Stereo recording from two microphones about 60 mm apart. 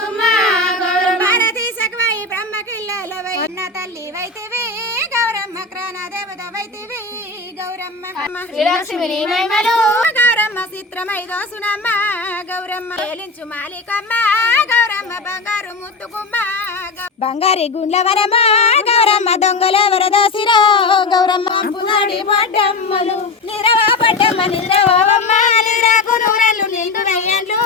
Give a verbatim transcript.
భారతీ సకవై బ్రహ్మ కిల్లలవై నా తల్లి వైతివి గౌరమ్మ క్రాన దేవత వైతివి గౌరమ్మ శ్రీలక్ష్మి మహిమలు గౌరమ్మ చిత్రమై దోసునమ్మ గౌరమ్మ ఏలించు మాలికమ్మ గౌరమ్మ బంగారు ముత్తుకుమ్మ బంగారి గుండ్లవరమ్మ గౌరమ్మ దొంగల వరదోసిరో గౌరమ్మ పునాడి పడ్డమ్మలు నిరవా పడ్డమ్మ నిరవమ్మ నిరాకు నూరెళ్ళు నిండు వెయ్యండ్లు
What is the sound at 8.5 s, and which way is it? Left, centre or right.
A woman's voice, centre.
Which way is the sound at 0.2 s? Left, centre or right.
Centre.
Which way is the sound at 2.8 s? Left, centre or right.
Right.